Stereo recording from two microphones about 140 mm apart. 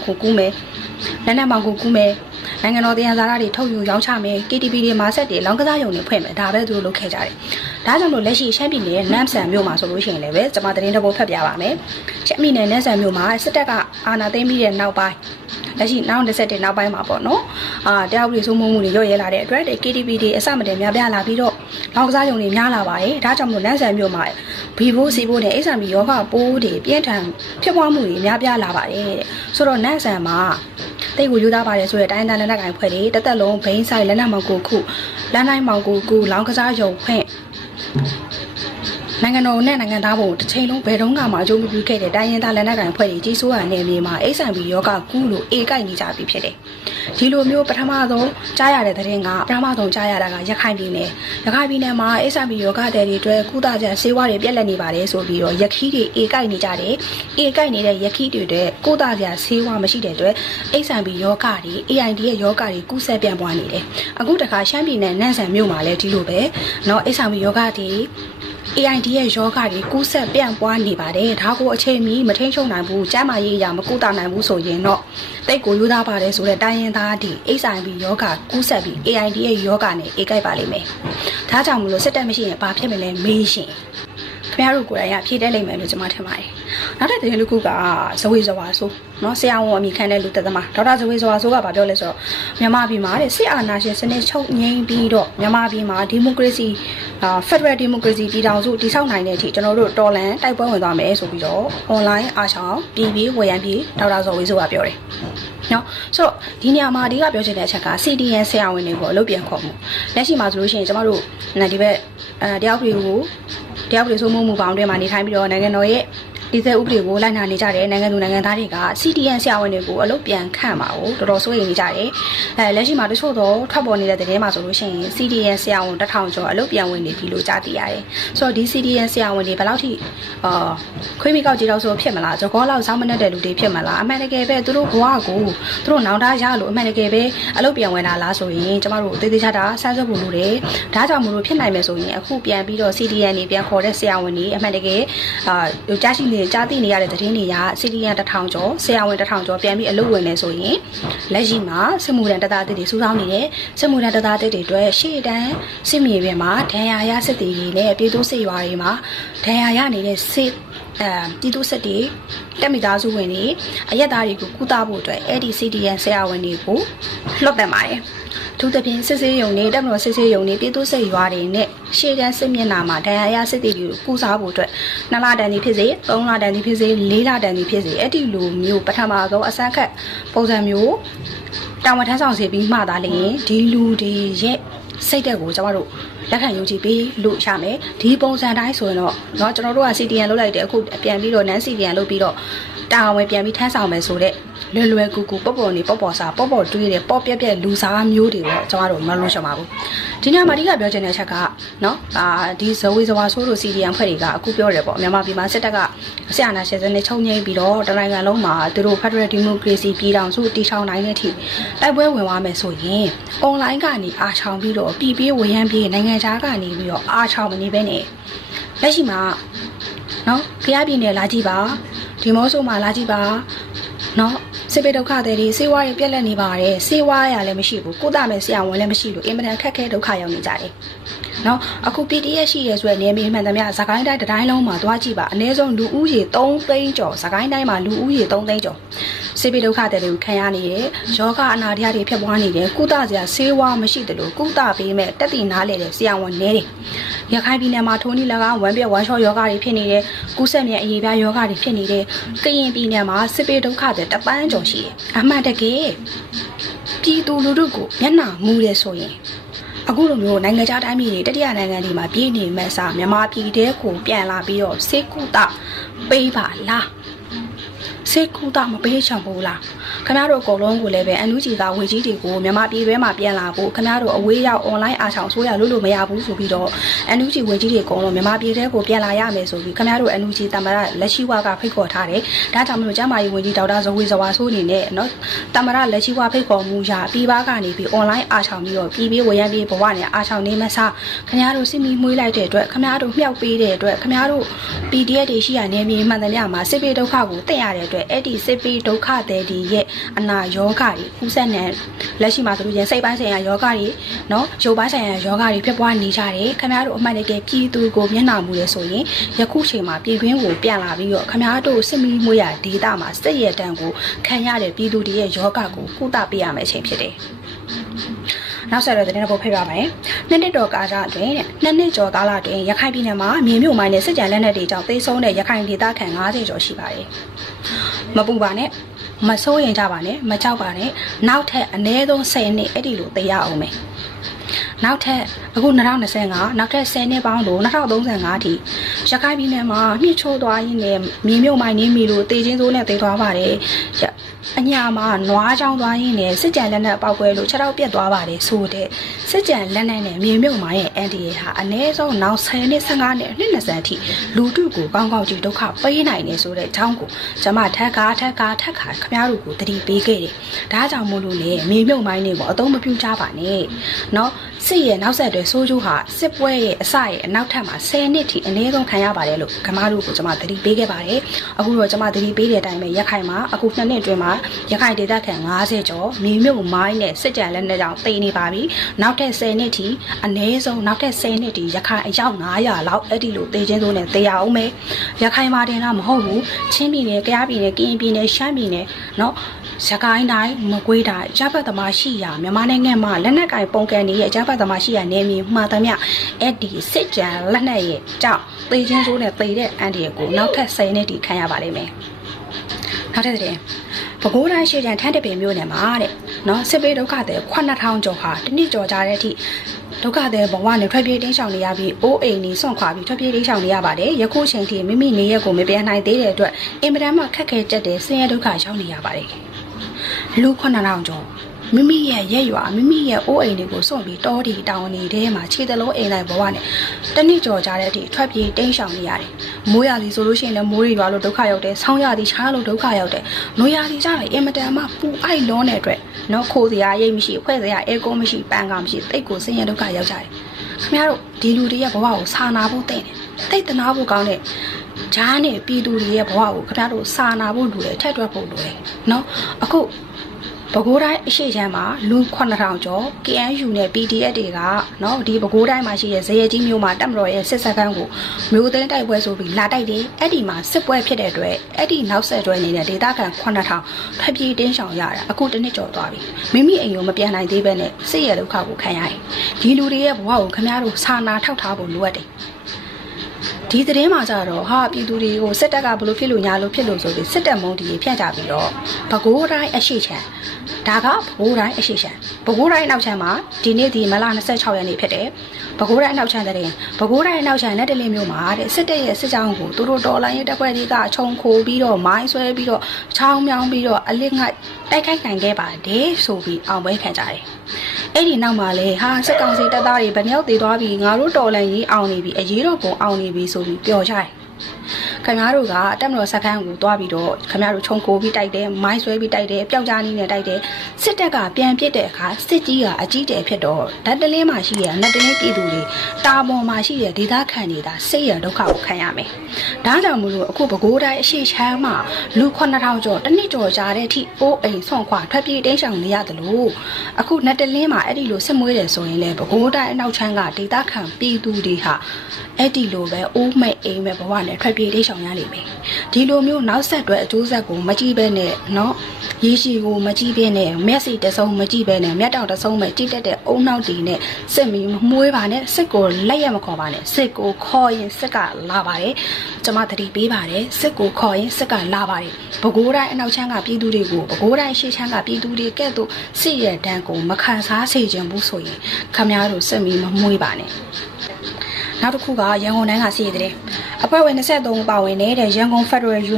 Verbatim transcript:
ကိုကူးမယ်လက်နက်မောင်ကိုကူးမယ်နိုင်ငံတော်တရားစားတွေထုတ်ယူရောင်းချမယ် K T V တွေမှာဆက်တွေလောင်းကစားရုံတွေဖွင့်မယ်ဒါပဲသူတို့လုပ်ခဲ့ကြတယ်ဒါကြောင့်လို့လက်ရှိရှမ်းပြည်နယ်နမ်ဆန်မြို့မှာဆိုလို့ရှိရင်လည်းပဲကျွန်မသတင်းတစ်ပုဒ်ဖတ်ပြပါမယ်ရှမ်းပြည်နယ်နမ်ဆန်မြို့မှာစစ်တပ်ကအာဏာသိမ်းပြီးတဲ့နောက်ပိုင်းလက်ရှိနောက်တစ်ဆက်တဲ့နောက်ပိုင်းမှာပေါ့နော်အာတရားဥပဒေစိုးမိုးမှုတွေရော့ရဲလာတဲ့အတွက် K T V တွေအစမတည်းများပြားလာပြီးတော့လောင်းကစားရုံတွေများလာပါတယ်ဒါကြောင့်မို့နမ်ဆန်မြို့မှာဘီဘိုးစီဘိုးနဲ့ H I V ရောဂါပိုးတွေပြင်းထန်ဖြစ်ပွားမှုတွေများပြားလာပါတယ်တဲ့ဆိုတော့နမ်ဆန်မှာတိတ်ကိုယူသားပါတယ်ဆိုတဲ့တိုင်းတိုင်းလက်နက်ကိုင်ဖွဲ့တွေတက်တက်လုံးဘိန်းဆိုင်လက်နက်မောင်ကိုခုလမ်းတိုင်းမောင်ကိုကူလောင်းကစားရုံဖွင့်နိုင်ငံတော်နဲ့နိုင်ငံသားဘုံတစ်ချိန်လုံးဘယ်တော့မှအကျိုးမပြုခဲ့တဲ့တိုင်းရင်းသားလက်နက်ကိုင်ဖွဲ့တွေကြီးစိုးရနယ်မြေမှာ H I V ရောဂါကူးလို့အေကိုက်နေကြပြီဖြစ်တယ်ဒီလိုမျိုးပထမဆုံးကြားရတဲ့သတင်းကပထမဆုံးကြားရတာကရခိုင်ပြည်နယ်ရခိုင်ပြည်နယ်မှာ H I V ရောဂါတွေတွေကုသချက်ဆေးဝါးတွေပြက်လက်နေပါတယ်ဆိုပြီးတော့ရခီးတွေအေကိုက်နေကြတယ်အေကိုက်နေတဲ့ရခီးတွေတဲ့ကုသချက်ဆေးဝါးမရှိတဲ့အတွက် H I V ရောဂါတွေ A I D ရဲ့ရောဂါတွေကူးစက်ပြန့်ပွားနေတယ်အခုတခါရှမ်းပြည်နယ်နမ်ဆန်မြို့မှာလည်းဒီလိုပဲเนาะ H I V ရောဂါတွေ A I D ရဲ့ရောဂါတွေကူးစက်ပြန့်ပွားနေပါတယ်ဒါကိုအချိန်မီမထိန်ချုံနိုင်ဘူးကျန်းမာရေးအရာမကုသနိုင်ဘူးဆိုရင်တော့တိတ်ကိုယူသားပါတယ်ဆိုတဲ့တိုင်းရင်းသားတွေ H I V ရောဂါကူးစက်ပြီး A I D ရဲ့ရောဂါနဲ့အေကိုက်ပါလိမ့်မယ်ဒါကြောင့်မလို့စစ်တပ်မရှိရင်ဘာဖြစ်မလဲမေးရှင်ခင်ဗျားတို့ကိုယ်တိုင်ကဖြေတတ်လိမ့်မယ်လို့ကျွန်မထင်ပါတယ်နောက်တဲ့သတင်းတစ်ခုကဇဝေဇဝါဆိုเนาะဆရာဝန်အမိခံတဲ့လူသက်သမားဒေါက်တာဇဝေဇဝါဆိုကဘာပြောလဲဆိုတော့မြန်မာပြည်မှာတဲ့စစ်အာဏာရှင်စနစ်ချုပ်ငြိမ်းပြီးတော့မြန်မာပြည်မှာဒီမိုကရေစီဖက်ဒရယ်ဒီမိုကရေစီပြည်ထောင်စုတည်ဆောက်နိုင်တဲ့အထိကျွန်တော်တို့တော်လန်တိုက်ပွဲဝင်သွားမယ်ဆိုပြီးတော့ online အားချောင်းပြည်ပြီးဝယ်ရန်ပြည်ဒေါက်တာဇဝေဇဝါပြောတယ်နော်ဆိုတော့ဒီနေရာမှာအဓိကပြောချင်တဲ့အချက်က C D N ဆရာဝန်တွေကိုအလုပ်ပြန်ခေါ်မှုလက်ရှိမှာဆိုလို့ရှိရင်ကျွန်တော်တို့ဒီဘက်အဲတရားဥပဒေကိုတရားဥပဒေစိုးမိုးမှုပေါင်းတွင်မှာနေထိုင်ပြီးတော့နိုင်ငံတော်ရဲ့ဒီစဲဥပဒေကိုလိုက်နာနေကြတဲ့နိုင်ငံသူနိုင်ငံသားတွေက C D N ဆရာဝန်တွေကိုအလုပ်ပြန်ခန့်ပါဘူးတော်တော်စိုးရိမ်နေကြတယ်အဲလက်ရှိမှာတချို့တော့ထွက်ပေါ်နေတဲ့သတင်းမှာဆိုလို့ရှိရင် C D N ဆရာဝန်တစ်ထောင်ကျော်အလုပ်ပြန်ဝင်နေပြီလို့ကြားသိရတယ်ဆိုတော့ဒီ C D N ဆရာဝန်တွေဘယ်လောက်ထိအာခွေးမိကောက်ကြီးတော့ဆိုဖြစ်မလားကြောကောလောက်စောင်းမနဲ့တဲ့လူတွေဖြစ်မလားအမှန်တကယ်ပဲသူတို့ဘဝကိုသူတို့နောင်တရလို့အမှန်တကယ်ပဲအလုပ်ပြန်ဝင်လာလားဆိုရင်ကျမတို့သေသေးချာတာစမ်းစစ်ဖို့လိုတယ်ဒါကြောင့်မလို့ဖြစ်နိုင်မယ်ဆိုရင်အခုပြန်ပြီးတော့ C D N တွေပြန်ခေါ်တဲ့ဆရာဝန်တွေအမှန်တကယ်အာကြားရှိနေကြားသိနေရတဲ့သတင်းတွေက C D N တစ်ထောင်ကျော်ဆရာဝန်တစ်ထောင်ကျော်ပြန်ပြီးအလုပ်ဝင်နေဆိုရင်လက်ရှိမှာစစ်မှုထမ်းတပ်သားတွေစူးစောင်းနေတယ်စစ်မှုထမ်းတပ်သားတွေတွေရှေ့တန်းစစ်မြေပြင်မှာဒဏ်ရာရစစ်တွေနဲ့ပြည်သူစစ်ရွာတွေမှာဒဏ်ရာရနေတဲ့စစ်အဲပြည်သူစစ်တွေတက်မိသားစုဝင်တွေအရက်သားတွေကိုကုသဖို့အတွက်အဲ့ဒီ C D N ဆရာဝန်တွေကိုလွှတ်ပန်ပါတယ် သူတပြင်စစ်ဆေးယုံနေတက်မလို့စစ်ဆေးယုံနေပြည်သူစစ်ရွာတွေနဲ့ရှေ့ကန်းစစ်မျက်နှာမှာဒဏ်ရာရစစ်သည်တွေကိုကုစားဖို့အတွက်နှစ်လတန်းကြီးဖြစ်စေသုံးလတန်းကြီးဖြစ်စေလေးလတန်းကြီးဖြစ်စေအဲ့ဒီလိုမျိုးပထမဆုံးအစမ်းခတ်ပုံစံမျိုးတောင်ဝထမ်းဆောင်စီပြီးမှသာလေဒီလူတွေရဲ့စိတ်တက်ကိုကျွန်တော်တို့လက်ခံယုံကြည်ပေးလို့ရမယ်ဒီပုံစံတိုင်းဆိုရင်တော့เนาะကျွန်တော်တို့က စီ တီ အန် လုပ်လိုက်တယ်အခုပြန်ပြီးတော့ non စီ တီ အန် လုပ်ပြီးတော့တာဝန်ပြန်ပြီးထမ်းဆောင်မယ်ဆိုတဲ့လွယ်လွယ်ကူကူပေါ့ပေါ့နေပေါ့ပေါ့စားပေါ့ပေါ့တွေးတယ်ပေါ့ပြက်ပြက်လူစားမျိုးတွေတော့ကျွန်တော်တို့မလို့ရှောင်ပါဘူးဒီနေ့မှာအဓိကပြောချင်တဲ့အချက်ကเนาะအာဒီဇဝေဇဝါဆိုးတို့ စီ တီ အန် ဖွဲ့တွေကအခုပြောတယ်ပေါ့မြန်မာပြည်မှာစစ်တပ်ကဆရာနာရှင်စနစ်ချုပ်ငိမ့်ပြီးတော့တနိုင်ငံလုံးမှာသူတို့ Federal Democracy ပြည်ထောင်စုတည်ထောင်နိုင်တဲ့အထိတိုက်ပွဲဝင်သွားမယ်ဆိုရင် online ကနေအားချောင်ပြီးတော့ပြည်ပြေးဝရမ်းပြေးနိုင်ငံခြားကနေပြီးတော့အားချောင်မနေပဲနဲ့လက်ရှိမှာเนาะဖျားပြည်နယ်လာကြည့်ပါဒီမောဆိုမှာလာကြည့်ပါเนาะစစ်ပေးဒုက္ခတွေစေဝါတွေပြက်လက်နေပါတယ်စေဝါရလည်းမရှိဘူးကိုသားမဲ့ဆရာဝန်လည်းမရှိလို့အင်မတန်ခက်ခဲဒုက္ခရောက်နေကြတယ်เนาะအခု ပီ တီ အက် ရှိရဲဆိုတဲ့နေမြေမှန်သမျှစကိုင်းတိုင်းတစ်တိုင်းလုံးမှာသွားကြည့်ပါအနည်းဆုံးလူဦးရေသုံးသိန်းကျော်စကိုင်းတိုင်းမှာလူဦးရေသုံးသိန်းကျော်စစ်ပေးဒုက္ခတွေကိုခံရနေတယ်ယောဂအနာတရားတွေဖြစ်ပွားနေတယ်ကုသစရာစေဝါမရှိတယ်လို့ကုသပေးမဲ့တက်တည်နားလေတဲ့ဆရာဝန်နေတယ်ရခိုင်ပြည်နယ်မှာထိုးနီလကဝမ်းပြက်ဝမ်းလျှောယောဂတွေဖြစ်နေတယ်ကူးစက်မြန်အရေးပြားယောဂတွေဖြစ်နေတယ်ကရင်ပြည်နယ်မှာစစ်ပေးဒုက္ခတွေတပန်းကျော်ရှိတယ်အမှန်တကယ်ပြည်သူလူထုကိုမျက်နှာမူတယ်ဆိုရင်အခုလိုမျိုးနိုင်ငံခြားတိုင်းပြည်တွေတတိယနိုင်ငံတွေမှာပြည်နေမဲ့စာမြန်မာပြည်တဲကိုပြန်လာပြီးတော့စေကုသပေးပါလားစေကုသမပေးချင်ဘူးလားခင်ဗျားတို့အကုန်လုံးကိုလည်းပဲအန်ယူဂျီကဝေကြီးတွေကိုမြန်မာပြည်ထဲမှာပြန်လာဖို့ခင်ဗျားတို့အဝေးရောက် online အားချောင်ဆိုရလို့လို့မရဘူးဆိုပြီးတော့အန်ယူဂျီဝေကြီးတွေအကုန်လုံးမြန်မာပြည်ထဲကိုပြန်လာရမယ်ဆိုပြီးခင်ဗျားတို့အန်ယူဂျီတမရလက်ရှိဝါကဖိတ်ခေါ်ထားတယ်ဒါကြောင့်မလို့ကျမကြီးဝေကြီးဒေါက်တာဇဝေဇဝါဆိုးအနေနဲ့နော်တမရလက်ရှိဝါဖိတ်ခေါ်မှုရပြည်ပကနေပြီး online အားချောင်ပြီးတော့ပြည်ပြေးဝရမ်းပြေးဘဝနဲ့အားချောင်နေမစားခင်ဗျားတို့စစ်မီမွေးလိုက်တဲ့အတွက်ခင်ဗျားတို့မြှောက်ပေးတဲ့အတွက်ခင်ဗျားတို့ ပီ ဒီ အက် တွေရှိရနေမြေမှန်သမျှမှာစစ်ပေးဒုက္ခကိုသိရတဲ့အတွက်အဲ့ဒီစစ်ပေးဒုက္ခတဲ့ဒီရဲ့အနာယောဂတွေကူးစက်နေ လက်ရှိမှာဆိုလို့ရင်စိတ်ပိုင်းဆိုင်ရာယောဂတွေနော်ရုပ်ပိုင်းဆိုင်ရာယောဂတွေဖြစ်ပွားနေကြတယ်ခင်ဗျားတို့အမှန်တကယ်ပြည်သူကိုမျက်နှာမူရဲဆိုရင်ယခုချိန်မှာပြည်တွင်းကိုပြန်လာပြီးတော့ခင်ဗျားတို့စစ်မီးမွေးရဒေတာမှာစစ်ရဲတန်းကိုခံရတဲ့ပြည်သူတွေရဲ့ယောဂကိုကုသပေးရမယ့်အချိန်ဖြစ်တယ်နောက်ဆက်တွဲတဲ့ပေါ်ဖိတ်ပါမယ်။နှစ်နှစ်တော်ကာလတွင်နှစ်နှစ်ကျော်ကာလတွင်ရခိုင်ပြည်နယ်မှာမြေမြုပ်မိုင်းနဲ့စစ်ကြမ်းလက်နက်တွေကြောင့်သေဆုံးတဲ့ရခိုင်ဒေသခံ၅၀ကျော်ရှိပါတယ်။မပူပါနဲ့မစိုးရင်ကြပါနဲ့မကြောက်ပါနဲ့နောက်ထပ်အနည်းဆုံး၁၀နှစ်အဲ့ဒီလိုသေရအောင်မယ်။နောက်ထပ်အခု၂၀၂၅နောက်ထပ်၁၀နှစ်ပေါင်းလို့၂၀၃၅အထိရခိုင်ပြည်နယ်မှာမြစ်ချိုးသွားရင်းနဲ့မြေမြုပ်မိုင်းနေမီလို့သေချင်းစိုးနဲ့သေသွားပါတယ်။အညာမှာနွားချောင်းသွားရင်းနဲ့စစ်ကြံလက်နက်ပေါက်ကွဲလို့ခြေထောက်ပြတ်သွားပါတယ်ဆိုတဲ့စစ်ကြံလက်နက်နဲ့မြေမြုပ်မိုင်းရဲ့အန်တီရဲ့ဟာအနည်းဆုံးနောက်၁၀နှစ်၁၅နှစ်နှစ်၂၀အထိလူထုကိုကောင်းကောင်းကြည့်ဒုက္ခပေးနိုင်နေဆိုတဲ့အကြောင်းကိုကျွန်မထက်ကားထက်ကားထက်ခါခင်ဗျားတို့ကိုတတိပေးခဲ့တယ်။ဒါကြောင့်မို့လို့လေမြေမြုပ်မိုင်းတွေကိုအသုံးမပြုကြပါနဲ့။နော်စစ်ရဲ့နောက်ဆက်တွဲဆိုးကျိုးဟာစစ်ပွဲရဲ့အစရဲ့အနောက်ထပ်မှာ၁၀နှစ်ထိအနည်းဆုံးခံရပါတယ်လို့ကမားတို့ကိုကျွန်မတတိပေးခဲ့ပါတယ်။အခုတော့ကျွန်မတတိပေးတဲ့အတိုင်းပဲရခိုင်မှာအခုနှစ်နှစ်အတွင်းမှာရခိုင်ဒေသခံ၅၀ကျော်မြေမြုပ်မိုင်းနဲ့စစ်ကြံလက်နက်ကြောင့်တိတ်နေပါပြီ။နောက်ထပ်၁၀နှစ်ထိအနည်းဆုံးနောက်ထပ်၁၀နှစ်ထိရခိုင်အယောက်၅၀၀လောက်အဲ့ဒီလိုတေးချင်းစိုးနဲ့တေးရအောင်မယ်။ရခိုင်မှာတင်တာမဟုတ်ဘူး။ချင်းပြည်နယ်၊ကယားပြည်နယ်၊ကရင်ပြည်နယ်၊ရှမ်းပြည်နယ်နော်ရခိုင်တိုင်းမကွေးတိုင်းအကြမ်းဖက်သမားရှိရာမြန်မာနိုင်ငံမှာလက်နက်ကင်ပုံကန်နေရဲ့အကြမ်းဖက်သမားရှိရာနေမြေမှားသမျှအဲ့ဒီစစ်ကြံလက်နက်ရဲ့ကြောင့်တေးချင်းစိုးနဲ့တေးတဲ့အန်ဒီကိုနောက်ထပ်၁၀နှစ်ထိခံရပါလိမ့်မယ်။နောက်ထပ်တဲ့ပဲခူးတိုင်းရှေ့ကျန်ထန်းတပင်မြို့နယ်မှာတဲ့နော်စစ်ပေးဒုက္ခသည်ခုနှစ်ထောင်ကျော်ဟာတနည်းကျော်ကြတဲ့အထိဒုက္ခသည်ဘဝနဲ့ထွက်ပြေးတင်းရှောင်နေရပြီးအိုးအိမ်ကြီးစွန့်ခွာပြီးထွက်ပြေးတင်းရှောင်နေရပါတယ်ယခုချိန်ထိမိမိနေရက်ကိုမပြန်နိုင်သေးတဲ့အတွက်အင်မတန်မှခက်ခဲကြတဲ့ဆင်းရဲဒုက္ခရောက်နေရပါတယ်လူခုနှစ်ထောင်ကျော်မိမိရဲ့ရက်ရွာမိမိရဲ့အိုးအိမ်တွေကိုစွန့်ပြီးတောတီတောင်နေတဲ့မှာခြေတလုံးအိမ်လိုက်ဘဝနဲ့တနည်းကျော်ကြတဲ့အထိထွက်ပြေးတင်းရှောင်နေရတယ်မိုးရသည်ဆိုလို့ရှိရင်လည်းမိုးတွေရွာလို့ဒုက္ခရောက်တယ်ဆောင်းရသည်ချားလို့ဒုက္ခရောက်တယ်နွေရသည်ကြတယ်အင်မတန်မှပူအိုက်လွန်းတဲ့အတွက်နော်ခိုးစရာရိတ်မရှိဖွဲ့စရာအဲကုန်းမရှိပန်းကောင်မရှိတိတ်ကိုဆင်းရဲဒုက္ခရောက်ကြတယ်ခင်ဗျားတို့ဒီလူတွေရဲ့ဘဝကိုစာနာဖို့တဲ့တိတ်တနာဖို့ကောင်းတဲ့ဂျားနဲ့ပြည်သူတွေရဲ့ဘဝကိုခင်ဗျားတို့စာနာဖို့လိုတယ်ထက်တွက်ဖို့လိုတယ်နော်အခုပဲခူးတိုင်းအရှိချမ်းမှာလူခုနှစ်ထောင်ကျော် K N U နဲ့ P D F တွေကနော်ဒီပဲခူးတိုင်းမှာရှိတဲ့ဇရဲကြီးမျိုးမှာတပ်မတော်ရဲ့စစ်စခန်းကိုမျိုးသိန်းတိုက်ပွဲဆိုပြီးလာတိုက်တယ်အဲ့ဒီမှာစစ်ပွဲဖြစ်တဲ့အတွက်အဲ့ဒီနောက်ဆက်တွဲနေတဲ့ဒေသခံခုနှစ်ထောင်ဖျက်ပြေးတင်းရှောင်ရတာအခုတစ်နှစ်ကျော်သွားပြီမိမိအိမ်ကိုမပြန်နိုင်သေးပဲနဲ့စစ်ရဲဒုက္ခကိုခံရတယ်ဒီလူတွေရဲ့ဘဝကိုခင်ဗျားတို့စာနာထောက်ထားဖို့လိုအပ်တယ်ဒီသတင်းမှာကြတော့ဟာပြည်သူတွေကိုစစ်တပ်ကဘလို့ဖြစ်လို့ညာလို့ဖြစ်လို့ဆိုပြီးစစ်တပ်မုန်းတီဖြန့်ကြပြီးတော့ပဲခူးတိုင်းအရှိချမ်းဒါကပဲခူးတိုင်းအရှိချမ်းပဲခူးတိုင်းနောက်ချမ်းမှာဒီနေ့ဒီမလ၂၆ရက်နေ့ဖြစ်တယ်ပဲခူးတိုင်းနောက်ချမ်းတဲ့ပဲခူးတိုင်းနောက်ချမ်းနဲ့တလင်းမျိုးမှာတဲ့စစ်တပ်ရဲ့စစ်ကြောင်းကိုသူတို့တော်လိုင်းရဲ့တပ်ဖွဲ့တွေကခြုံခိုပြီးတော့မိုင်းဆွဲပြီးတော့ချောင်းမြောင်းပြီးတော့အလစ်ငိုက်တိုက်ခိုက်နိုင်ခဲ့ပါတယ်ဆိုပြီးအောင်ပွဲခံကြတယ်အဲ့ဒီနောက်မှာလေဟာစစ်ကောင်စီတပ်သားတွေဗမြောက်သေးသွားပြီငါတို့တော်လန်ကြီးအောင်နေပြီအရေးတော်ပုံအောင်နေပြီဆိုပြီးပျော်ကြတယ်ခင်ဗျားတို့ကတက်မတော်စခန်းကိုတွားပြီးတော့ခင်ဗျားတို့ခြုံကိုပြီးတိုက်တယ်မိုင်းဆွဲပြီးတိုက်တယ်ပျောက်ကြားနည်းနဲ့တိုက်တယ်စစ်တပ်ကပြန်ပစ်တဲ့အခါစစ်ကြီးကအကြီးတယ်ဖြစ်တော့ဓာတ်တလင်းမှရှိရနတ်တလင်းပြည်သူတွေတာပေါ်မှာရှိတဲ့ဒေသခံတွေဒါစိတ်ရဒုက္ခကိုခံရမယ်ဒါကြောင့်မို့လို့အခုပဲခူးတိုင်းအရှိချမ်းမှာလူခုနှစ်ထောင်ကျော်တနည်းကျော်ကြားတဲ့အထိအိုးအိမ်ဆွန့်ခွာထွက်ပြေးတင်းရှောင်နေရတယ်လို့အခုနတ်တလင်းမှာအဲ့ဒီလိုစစ်မွေးတယ်ဆိုရင်လေပဲခူးတိုင်းအနောက်ချမ်းကဒေသခံပြည်သူတွေဟာအဲ့ဒီလိုပဲအိုးမဲ့အိမ်မဲ့ဘဝနဲ့ထွက်ပြေးတင်းရှောင်ရလိမ့်မယ်ဒီလိုမျိုးနောက်ဆက်တွဲအကျိုးဆက်ကိုမကြည့်ဘဲနဲ့เนาะရေရှည်ကိုမကြည့်ဘဲနဲ့မျက်စိတစုံမကြည့်ဘဲနဲ့မျက်တောင်တစုံပဲကြည့်တတ်တဲ့အုံနောက်တီနဲ့စစ်မီမွှေးပါနဲ့စစ်ကိုလက်ရမခေါ်ပါနဲ့စစ်ကိုခေါ်ရင်စစ်ကလာပါတယ်ကျွန်မသတိပေးပါတယ်စစ်ကိုခေါ်ရင်စစ်ကလာပါတယ်ပဲခူးတိုင်းအနောက်ချမ်းကပြည်သူတွေကိုပဲခူးတိုင်းရှေ့ချမ်းကပြည်သူတွေကဲ့သို့စစ်ရဒဏ်ကိုမခံစားစေချင်ဘူးဆိုရင်ခမများတို့စစ်မီမမွှေးပါနဲ့နောက်တစ်ခုကရန်ကုန်တိုင်းကစီးရဲတဲ့အဖွဲ့ဝင်၂၃ဦးပါဝင်နေတဲ့ရန်ကုန် Federal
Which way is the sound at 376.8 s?
20° left (ahead or behind).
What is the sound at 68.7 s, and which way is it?
A woman's voice, 20° left (ahead or behind).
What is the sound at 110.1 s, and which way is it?
A woman's voice, 20° left (ahead or behind).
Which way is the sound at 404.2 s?
5° left (ahead or behind).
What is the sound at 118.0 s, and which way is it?
A woman's voice, 20° left (ahead or behind).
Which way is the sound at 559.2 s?
20° left (ahead or behind).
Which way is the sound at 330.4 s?
20° left (ahead or behind).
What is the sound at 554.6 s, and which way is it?
A woman's voice, 25° left (ahead or behind).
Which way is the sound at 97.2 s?
10° left (ahead or behind).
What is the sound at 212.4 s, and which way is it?
A woman's voice, 20° left (ahead or behind).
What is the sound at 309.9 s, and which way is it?
A woman's voice, 20° left (ahead or behind).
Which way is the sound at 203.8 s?
20° left (ahead or behind).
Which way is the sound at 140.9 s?
20° left (ahead or behind).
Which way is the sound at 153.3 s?
20° left (ahead or behind).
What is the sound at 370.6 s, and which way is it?
A woman's voice, 20° left (ahead or behind).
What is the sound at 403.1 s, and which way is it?
A woman's voice, 25° left (ahead or behind).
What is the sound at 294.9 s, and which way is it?
A woman's voice, 20° left (ahead or behind).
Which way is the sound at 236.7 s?
20° left (ahead or behind).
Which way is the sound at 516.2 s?
20° left (ahead or behind).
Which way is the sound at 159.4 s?
25° left (ahead or behind).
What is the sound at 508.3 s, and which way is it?
A woman's voice, 20° left (ahead or behind).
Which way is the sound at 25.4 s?
15° left (ahead or behind).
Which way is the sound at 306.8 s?
20° left (ahead or behind).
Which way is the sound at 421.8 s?
20° left (ahead or behind).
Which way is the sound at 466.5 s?
20° left (ahead or behind).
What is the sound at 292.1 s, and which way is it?
A woman's voice, 20° left (ahead or behind).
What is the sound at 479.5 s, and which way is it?
A woman's voice, 20° left (ahead or behind).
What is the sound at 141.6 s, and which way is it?
A woman's voice, 25° left (ahead or behind).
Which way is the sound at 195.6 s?
Centre (ahead or behind).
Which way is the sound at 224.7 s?
20° left (ahead or behind).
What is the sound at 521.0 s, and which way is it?
A woman's voice, 25° left (ahead or behind).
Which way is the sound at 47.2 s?
20° left (ahead or behind).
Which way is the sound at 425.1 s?
20° left (ahead or behind).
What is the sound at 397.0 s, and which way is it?
A woman's voice, 25° left (ahead or behind).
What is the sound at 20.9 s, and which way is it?
A woman's voice, 20° left (ahead or behind).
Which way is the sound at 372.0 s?
20° left (ahead or behind).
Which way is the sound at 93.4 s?
10° left (ahead or behind).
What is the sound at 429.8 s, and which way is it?
Speech, 20° left (ahead or behind).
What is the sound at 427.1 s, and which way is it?
Speech, 20° left (ahead or behind).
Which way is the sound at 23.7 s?
20° left (ahead or behind).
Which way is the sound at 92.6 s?
15° left (ahead or behind).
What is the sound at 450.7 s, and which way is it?
Speech, 20° left (ahead or behind).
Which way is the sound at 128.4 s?
25° left (ahead or behind).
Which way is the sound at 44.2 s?
20° left (ahead or behind).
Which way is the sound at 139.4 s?
15° left (ahead or behind).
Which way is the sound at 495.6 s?
20° left (ahead or behind).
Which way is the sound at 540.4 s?
25° left (ahead or behind).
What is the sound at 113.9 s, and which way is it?
A woman's voice, 20° left (ahead or behind).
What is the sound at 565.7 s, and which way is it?
Speech, centre (ahead or behind).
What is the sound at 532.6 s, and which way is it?
Speech, 20° left (ahead or behind).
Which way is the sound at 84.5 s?
15° left (ahead or behind).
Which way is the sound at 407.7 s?
15° left (ahead or behind).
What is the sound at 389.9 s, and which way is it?
A woman's voice, 20° left (ahead or behind).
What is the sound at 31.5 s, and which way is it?
A woman's voice, 15° left (ahead or behind).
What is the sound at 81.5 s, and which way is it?
Speech, 20° left (ahead or behind).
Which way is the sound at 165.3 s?
25° left (ahead or behind).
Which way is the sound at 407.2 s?
Centre (ahead or behind).